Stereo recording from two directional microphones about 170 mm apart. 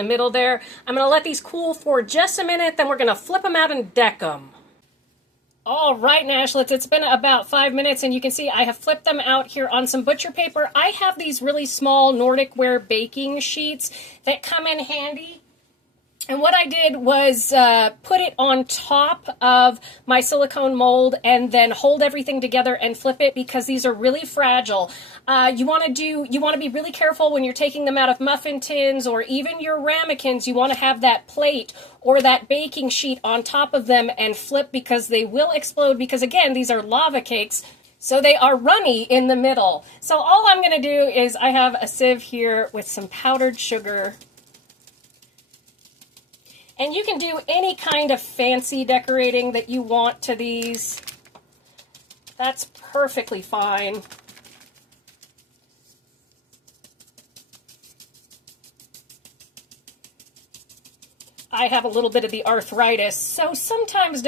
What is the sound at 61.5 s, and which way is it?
A woman's voice, 45° left (ahead or behind).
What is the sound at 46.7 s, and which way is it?
Speech, 35° left (ahead or behind).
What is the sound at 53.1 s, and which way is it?
Speech, 30° left (ahead or behind).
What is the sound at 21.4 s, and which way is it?
Speech, 35° left (ahead or behind).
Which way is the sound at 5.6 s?
45° left (ahead or behind).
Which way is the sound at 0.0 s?
10° left (ahead or behind).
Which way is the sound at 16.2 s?
45° left (ahead or behind).